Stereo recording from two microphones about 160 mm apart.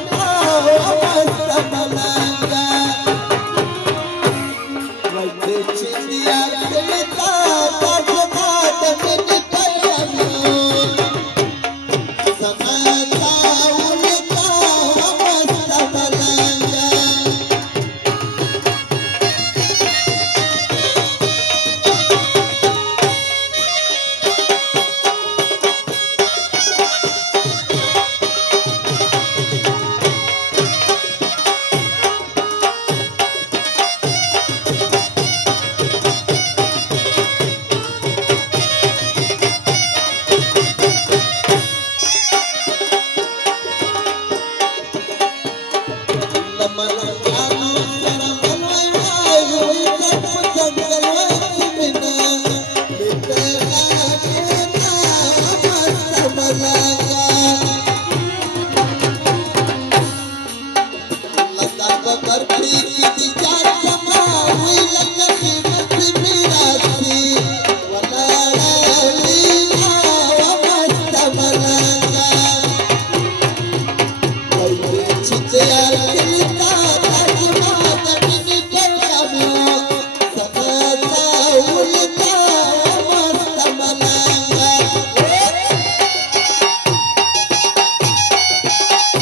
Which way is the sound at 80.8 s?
90° left.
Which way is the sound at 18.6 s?
65° left (ahead or behind).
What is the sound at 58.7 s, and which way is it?
Music, 80° left.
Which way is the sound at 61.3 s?
90° left.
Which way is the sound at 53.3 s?
75° left (ahead or behind).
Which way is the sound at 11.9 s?
50° left (ahead or behind).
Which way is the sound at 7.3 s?
20° left (ahead or behind).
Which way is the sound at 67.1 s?
90° left.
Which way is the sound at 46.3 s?
35° left (ahead or behind).